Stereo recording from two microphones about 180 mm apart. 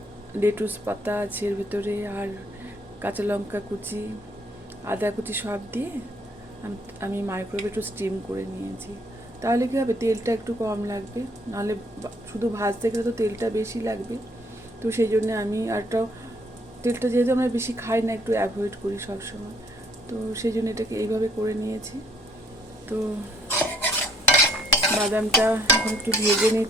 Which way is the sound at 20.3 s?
15° right (ahead or behind).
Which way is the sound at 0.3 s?
10° right (ahead or behind).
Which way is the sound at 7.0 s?
15° right (ahead or behind).